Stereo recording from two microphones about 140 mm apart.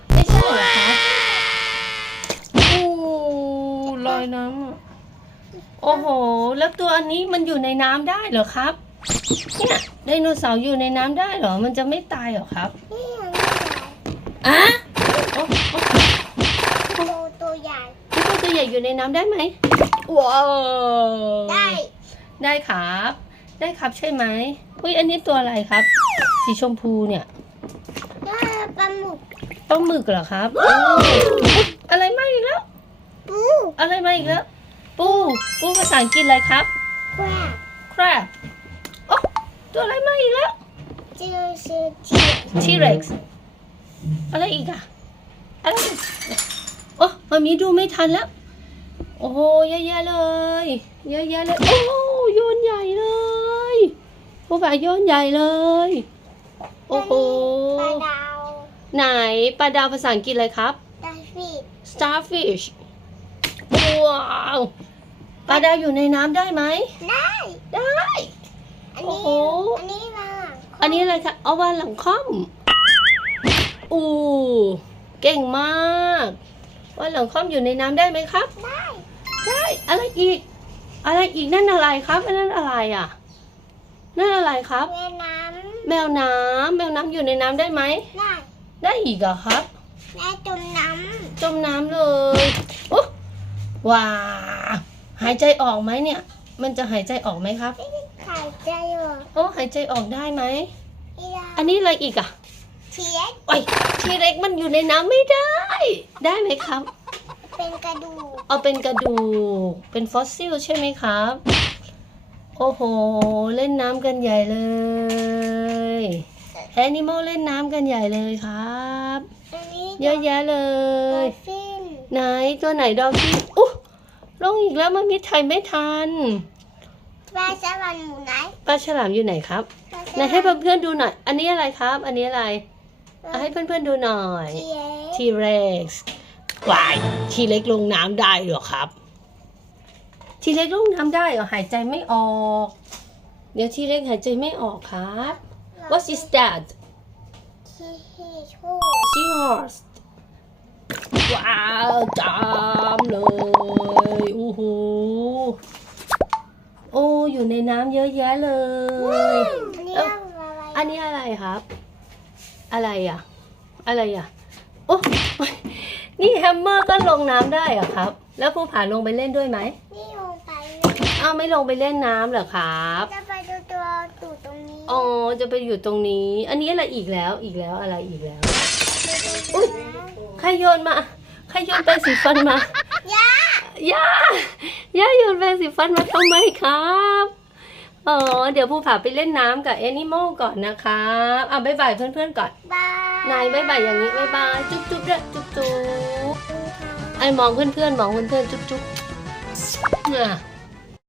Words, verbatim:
ไม่ใช่เหรอคะโอ้ลอยน้ำโอ้โหแล้วตัวอันนี้มันอยู่ในน้ำได้เหรอครับเนี่ยไดโนเสาร์อยู่ในน้ำได้เหรอมันจะไม่ตายเหรอครับอ่ะตัวตัวใหญ่พี่ตัวตัวใหญ่อยู่ในน้ำได้ไหมว้าวได้ได้ครับได้ครับใช่ไหมอุ้ยอันนี้ตัวอะไรครับสีชมพูเนี่ยปลาหมึกปลาหมึกเหรอครับอะไรมาอีกแล้วปูอะไรมาอีกแล้วปูปูภาษาอังกฤษอะไรครับ crab crab โอ้ตัวอะไรมาอีกแล้วเจอเจอ T-Rex อะไรอีกอะอะไรโอ้มามีดูไม่ทันแล้วโอ้โหเยอะแยะเลยเยอะแยะเลยโอ้โยนใหญ่เลยปูปลาโยนใหญ่เลยโอ้โหปลาดาวไหนปลาดาวภาษาอังกฤษอะไรครับ starfish starfish ว้าวปลาดาวอยู่ในน้ำได้ไหมได้ได้โอ้โหอันนี้มาอันนี้อะไรคะเอาวานหลังค่อมอู้เก่งมากวานหลังค่อมอยู่ในน้ำได้ไหมครับได้ได้อะไรอีกอะไรอีกนั่นอะไรครับนั่นอะไรอ่ะนั่นอะไรครับแมวน้ำแมวน้ำแมวน้ำอยู่ในน้ำได้ไหมได้ได้อีกเหรอครับได้จมน้ำจมน้ำเลยโอ้ว้าหายใจออกไหมเนี่ยมันจะหายใจออกไหมครับหายใจออกโอ้หายใจออกได้ไหมอันนี้อะไรอีกอ่ะทีเล็กโอ้ยทีเล็กมันอยู่ในน้ำไม่ได้ได้ไหมครับเป็นกระดูกเอาเป็นกระดูกเป็นฟอสซิลใช่ไหมครับโอ้โหเล่นน้ำกันใหญ่เลยแอนิมอลเล่นน้ำกันใหญ่เลยครับเยอะแยะเลยไหนตัวไหนดอลฟินอุ๊ยลงอีกแล้วมันมีไทยไม่ทันปลาฉลามอยู่ไหนปลาฉลามอยู่ไหนครับไหนให้เพื่อนๆดูหน่อยอันนี้อะไรครับอันนี้อะไรให้เพื่อนๆดูหน่อย T-Rex วายทีเล็กลงน้ำได้เหรอครับทีเล็กลงน้ำได้เหรอหายใจไม่ออกเดี๋ยวทีเล็กหายใจไม่ออกครับ What is that Seahorse ว้าวจามเลยโอ้โหโอ้อยู่ในน้ำเยอะแยะเลยอันนี้อะไรครับอะไรอ่ะอะไรอ่ะโอ้นี่แฮมเมอร์ก็ลงน้ำได้เหรอครับแล้วภูผาลงไปเล่นด้วยไหมไม่ลงไปอ้าวไม่ลงไปเล่นน้ำเหรอครับจะไปดูตัวอยู่ตรงนี้อ๋อจะไปอยู่ตรงนี้อันนี้อะไรอีกแล้วอีกแล้วอะไรอีกแล้วอุ้ยใครโยนมาใครโยนแปรงสีฟันมาย่าย่าย่าโยนแปรงสีฟันมาทำไมครับอ๋อเดี๋ยวภูผาไปเล่นน้ำกับแอนิมอลก่อนนะครับอ่ะบ๊ายบายเพื่อนๆก่อนนายบ๊ายบายอย่างนี้บ๊ายบายจุ๊บจุ๊บด้วยจุ๊บจุ๊บไอ้มองเพื่อนๆมองเพื่อนๆจุ๊บจุ๊บเนี่ย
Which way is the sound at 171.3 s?
10° right (ahead or behind).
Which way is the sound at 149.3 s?
25° right (ahead or behind).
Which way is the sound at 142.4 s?
35° right (ahead or behind).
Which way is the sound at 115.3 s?
Centre (ahead or behind).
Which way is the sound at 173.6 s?
5° left (ahead or behind).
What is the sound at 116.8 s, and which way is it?
Speech, 5° right (ahead or behind).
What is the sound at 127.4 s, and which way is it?
A child's voice, 25° left (ahead or behind).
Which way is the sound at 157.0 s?
50° right (ahead or behind).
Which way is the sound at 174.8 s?
Centre (ahead or behind).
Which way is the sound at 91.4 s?
5° right (ahead or behind).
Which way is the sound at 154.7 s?
10° right (ahead or behind).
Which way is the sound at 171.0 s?
Centre (ahead or behind).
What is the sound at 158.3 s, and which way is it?
A woman's voice, 15° right (ahead or behind).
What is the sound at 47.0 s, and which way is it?
A woman's voice, centre (ahead or behind).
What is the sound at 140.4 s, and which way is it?
A woman's voice, 10° right (ahead or behind).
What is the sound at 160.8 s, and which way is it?
A woman's voice, 15° right (ahead or behind).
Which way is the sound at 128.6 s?
5° right (ahead or behind).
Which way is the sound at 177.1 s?
25° right (ahead or behind).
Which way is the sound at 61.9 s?
Centre (ahead or behind).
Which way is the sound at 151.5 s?
25° right (ahead or behind).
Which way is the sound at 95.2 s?
5° right (ahead or behind).